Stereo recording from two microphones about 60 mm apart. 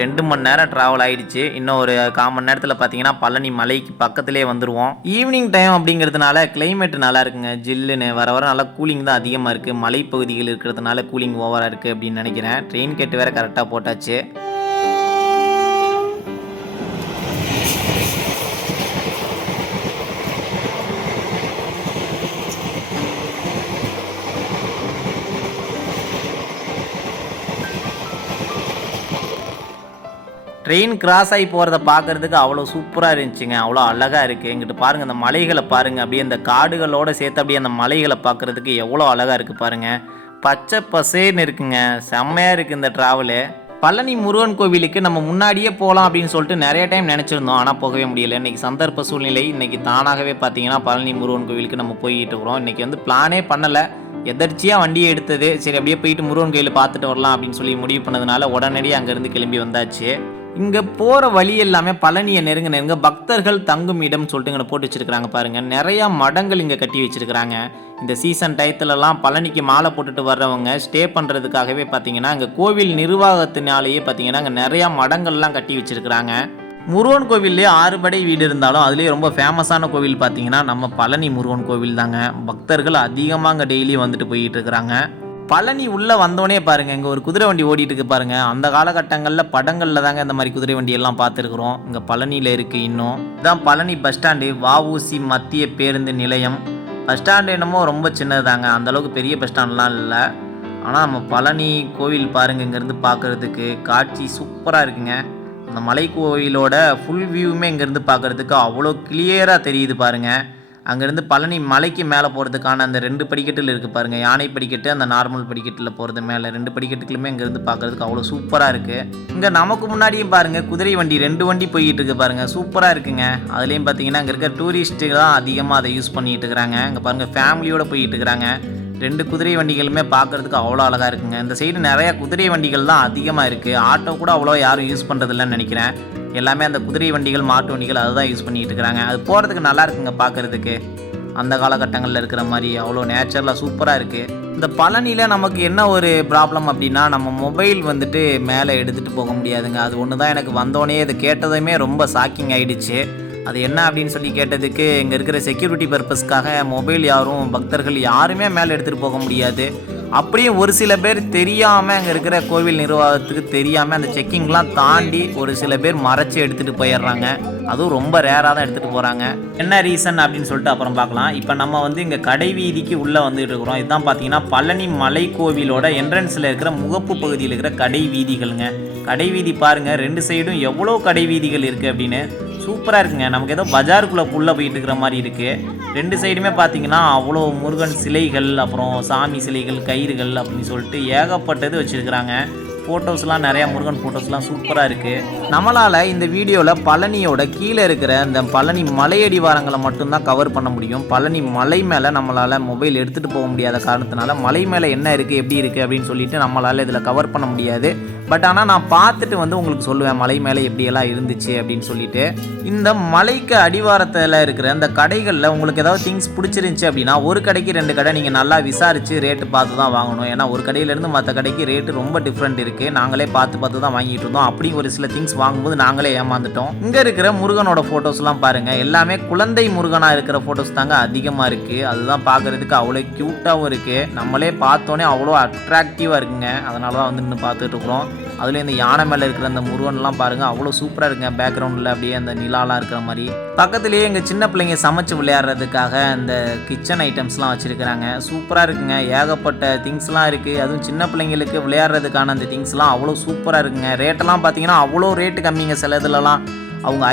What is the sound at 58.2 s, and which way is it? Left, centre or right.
Speech, left.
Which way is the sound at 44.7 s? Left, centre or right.
Left.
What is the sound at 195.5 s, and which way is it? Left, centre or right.
Speech, left.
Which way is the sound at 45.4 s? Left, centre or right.
Left.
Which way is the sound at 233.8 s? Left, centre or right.
Left.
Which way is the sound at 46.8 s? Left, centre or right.
Left.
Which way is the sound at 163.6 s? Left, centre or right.
Left.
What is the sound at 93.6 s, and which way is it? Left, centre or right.
A man's voice, left.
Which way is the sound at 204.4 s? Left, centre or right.
Left.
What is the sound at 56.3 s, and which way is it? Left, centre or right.
Speech, left.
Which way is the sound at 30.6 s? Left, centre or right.
Left.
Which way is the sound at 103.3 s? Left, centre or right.
Left.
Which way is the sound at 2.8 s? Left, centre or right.
Left.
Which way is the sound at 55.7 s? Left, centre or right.
Left.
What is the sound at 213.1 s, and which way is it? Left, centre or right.
Speech, left.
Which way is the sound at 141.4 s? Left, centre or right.
Left.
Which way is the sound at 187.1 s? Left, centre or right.
Centre.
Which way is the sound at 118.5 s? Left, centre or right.
Left.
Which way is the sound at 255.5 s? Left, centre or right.
Left.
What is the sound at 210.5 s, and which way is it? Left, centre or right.
Speech, left.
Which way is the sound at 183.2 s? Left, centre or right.
Centre.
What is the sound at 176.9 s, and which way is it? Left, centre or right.
Speech, right.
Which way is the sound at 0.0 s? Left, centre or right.
Left.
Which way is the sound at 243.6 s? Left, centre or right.
Left.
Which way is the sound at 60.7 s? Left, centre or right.
Left.